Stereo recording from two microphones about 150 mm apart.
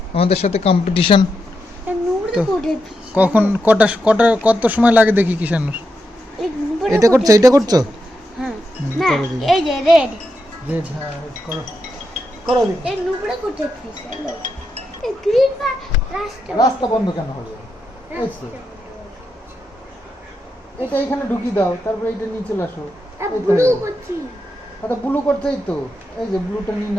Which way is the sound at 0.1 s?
40° left (ahead or behind).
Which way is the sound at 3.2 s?
10° right (ahead or behind).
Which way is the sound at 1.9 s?
15° right (ahead or behind).